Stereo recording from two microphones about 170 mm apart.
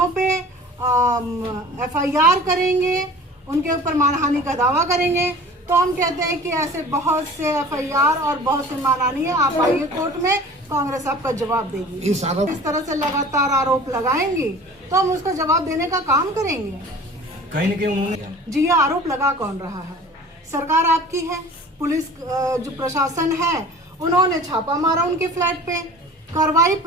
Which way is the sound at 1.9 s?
20° right (ahead or behind).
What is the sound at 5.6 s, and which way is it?
A woman's voice, 20° right (ahead or behind).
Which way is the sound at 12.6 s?
20° right (ahead or behind).